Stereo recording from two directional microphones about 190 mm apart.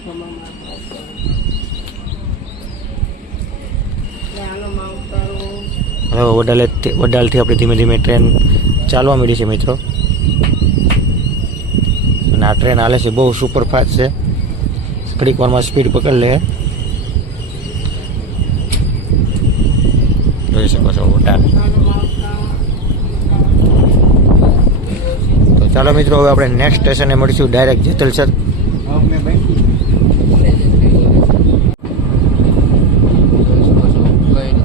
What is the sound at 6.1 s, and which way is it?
Speech, 15° right (ahead or behind).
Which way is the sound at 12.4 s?
25° right (ahead or behind).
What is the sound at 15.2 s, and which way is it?
Speech, 30° right (ahead or behind).